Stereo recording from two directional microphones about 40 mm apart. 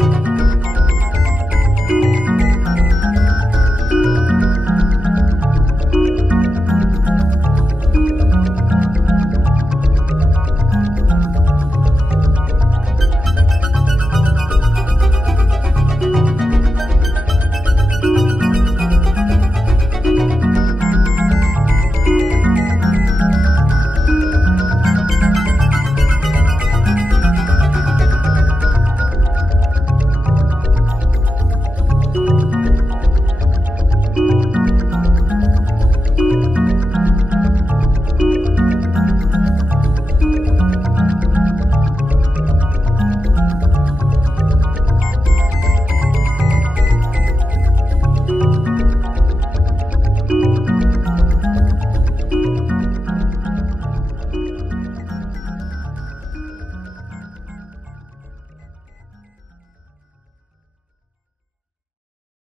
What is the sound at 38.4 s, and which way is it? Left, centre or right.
Music, right.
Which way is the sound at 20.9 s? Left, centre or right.
Right.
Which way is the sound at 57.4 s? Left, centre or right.
Right.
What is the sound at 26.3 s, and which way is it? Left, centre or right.
Music, right.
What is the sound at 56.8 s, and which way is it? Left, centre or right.
Music, right.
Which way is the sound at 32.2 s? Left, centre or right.
Right.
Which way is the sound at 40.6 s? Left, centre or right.
Centre.